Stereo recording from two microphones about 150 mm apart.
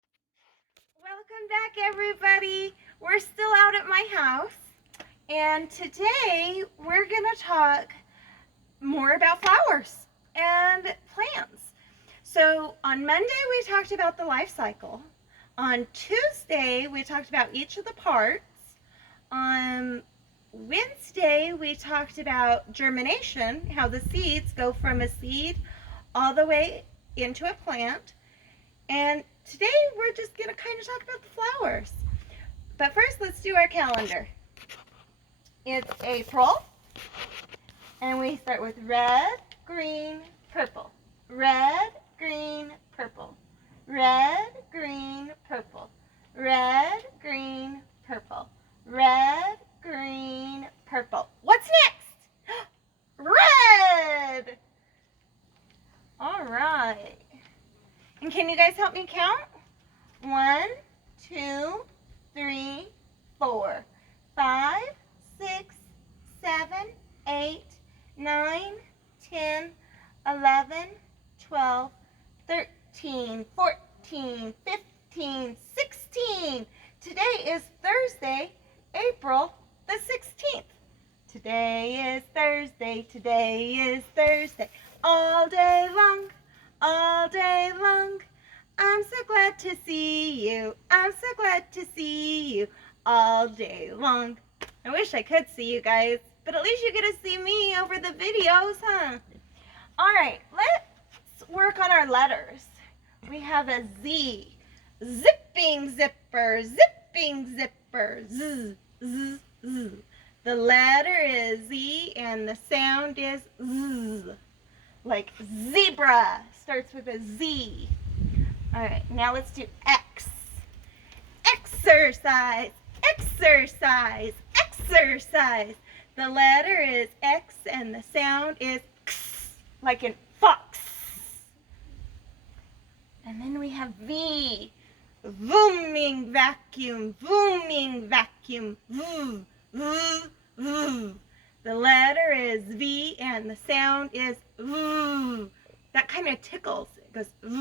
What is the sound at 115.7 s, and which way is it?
Speech, 20° right (ahead or behind).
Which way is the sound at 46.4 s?
10° right (ahead or behind).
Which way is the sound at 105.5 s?
25° right (ahead or behind).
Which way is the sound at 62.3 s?
15° right (ahead or behind).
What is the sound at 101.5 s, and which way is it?
Female singing, 20° right (ahead or behind).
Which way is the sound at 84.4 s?
20° right (ahead or behind).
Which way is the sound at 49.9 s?
25° right (ahead or behind).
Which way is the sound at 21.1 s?
15° right (ahead or behind).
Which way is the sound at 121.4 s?
15° right (ahead or behind).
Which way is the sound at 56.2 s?
10° right (ahead or behind).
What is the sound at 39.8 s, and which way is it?
Speech, 20° right (ahead or behind).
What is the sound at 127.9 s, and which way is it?
A woman's voice, 20° right (ahead or behind).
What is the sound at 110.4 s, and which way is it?
Speech, 20° right (ahead or behind).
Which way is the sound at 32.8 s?
15° right (ahead or behind).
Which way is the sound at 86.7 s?
20° right (ahead or behind).